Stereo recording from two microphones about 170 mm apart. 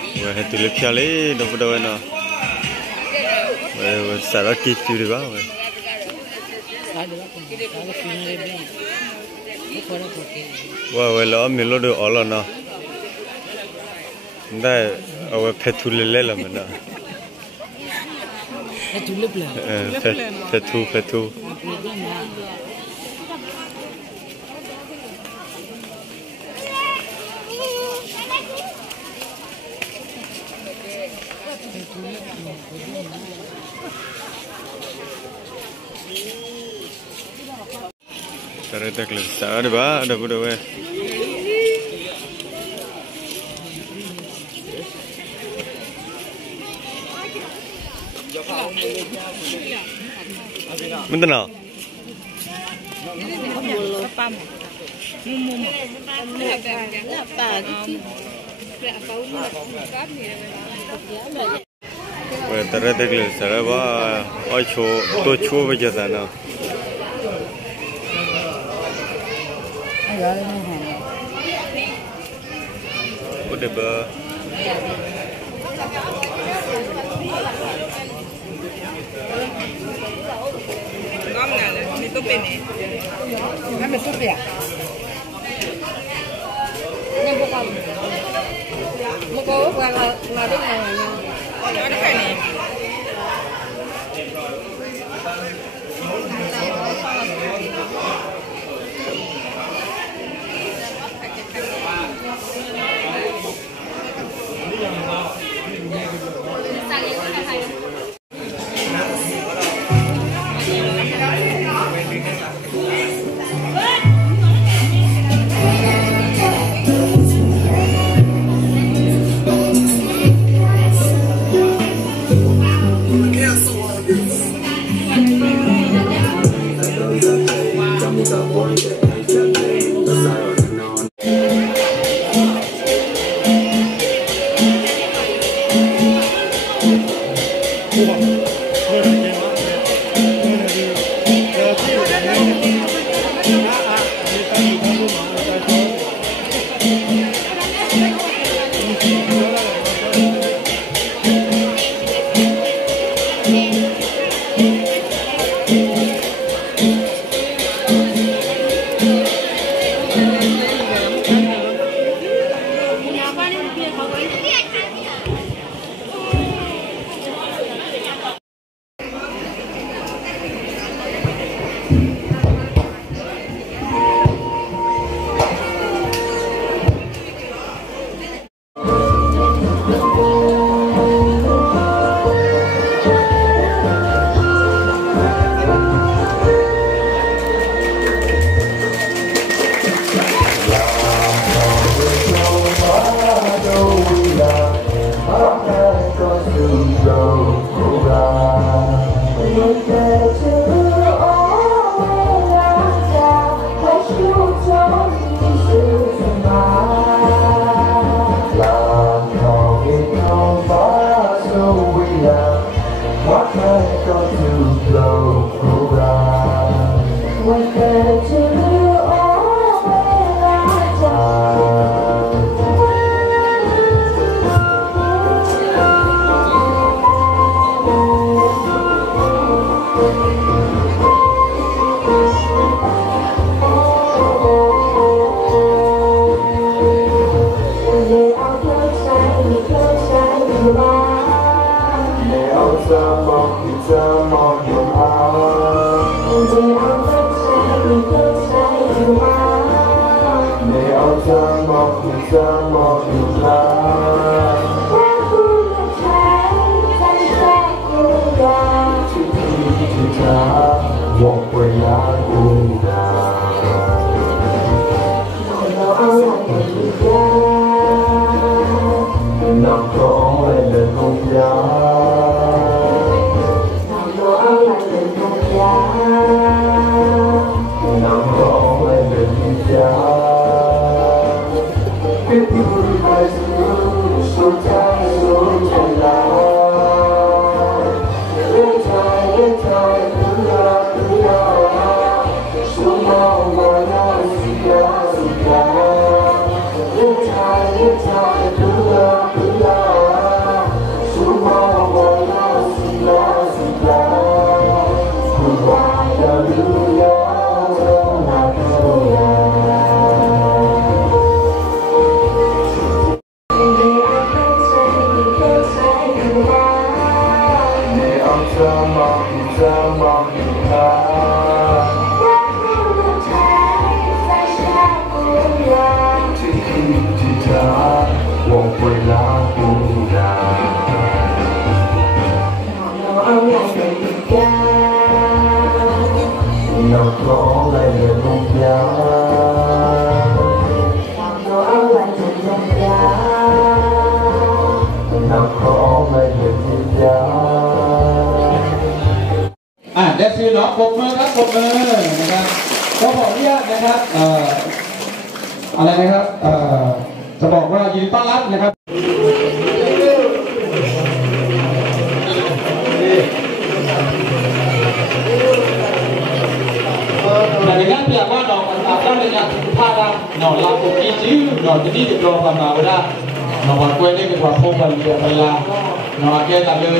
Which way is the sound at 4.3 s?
15° left (ahead or behind).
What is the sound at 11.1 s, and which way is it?
Speech, 10° left (ahead or behind).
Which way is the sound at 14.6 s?
10° left (ahead or behind).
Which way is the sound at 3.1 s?
45° left (ahead or behind).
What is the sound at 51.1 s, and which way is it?
A man's voice, 15° left (ahead or behind).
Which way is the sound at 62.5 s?
10° left (ahead or behind).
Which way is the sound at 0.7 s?
5° left (ahead or behind).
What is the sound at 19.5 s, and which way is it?
Speech, 15° left (ahead or behind).